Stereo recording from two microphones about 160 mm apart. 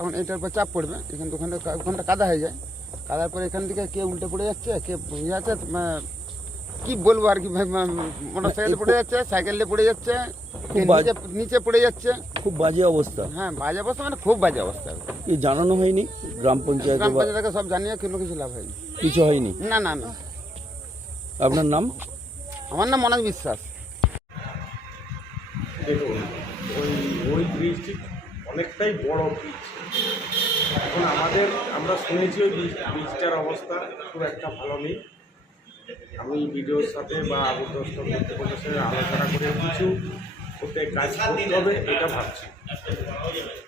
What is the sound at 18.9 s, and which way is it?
Speech, 40° right (ahead or behind).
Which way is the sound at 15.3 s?
40° right (ahead or behind).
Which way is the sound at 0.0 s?
15° right (ahead or behind).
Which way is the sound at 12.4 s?
40° right (ahead or behind).